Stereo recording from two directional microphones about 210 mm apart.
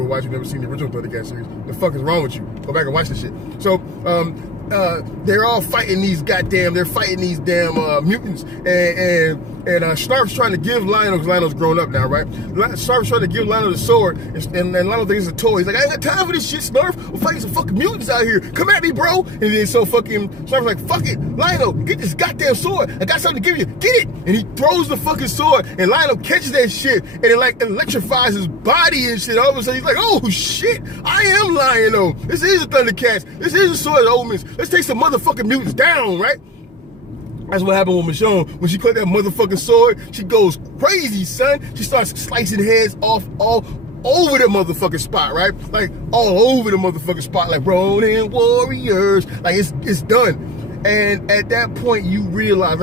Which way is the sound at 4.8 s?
15° right (ahead or behind).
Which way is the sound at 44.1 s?
20° right (ahead or behind).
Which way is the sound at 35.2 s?
20° right (ahead or behind).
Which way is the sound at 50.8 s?
15° right (ahead or behind).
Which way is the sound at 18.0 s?
20° right (ahead or behind).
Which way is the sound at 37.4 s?
20° right (ahead or behind).